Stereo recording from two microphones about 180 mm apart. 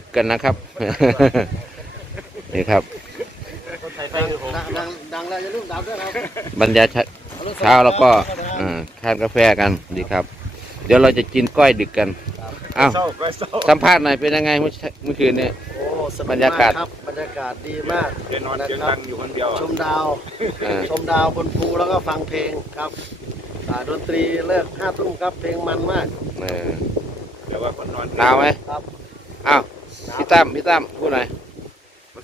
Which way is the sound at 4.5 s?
Centre (ahead or behind).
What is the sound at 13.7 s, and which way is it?
Speech, centre (ahead or behind).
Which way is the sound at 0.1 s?
Centre (ahead or behind).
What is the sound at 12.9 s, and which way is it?
Speech, 25° right (ahead or behind).